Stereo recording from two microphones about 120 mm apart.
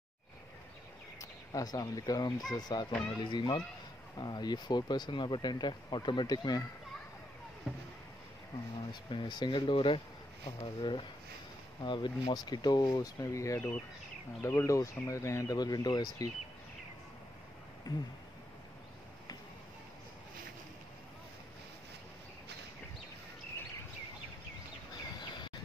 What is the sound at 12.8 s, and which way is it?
Speech, 30° left (ahead or behind).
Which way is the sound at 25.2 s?
40° left (ahead or behind).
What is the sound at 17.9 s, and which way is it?
Speech, 30° left (ahead or behind).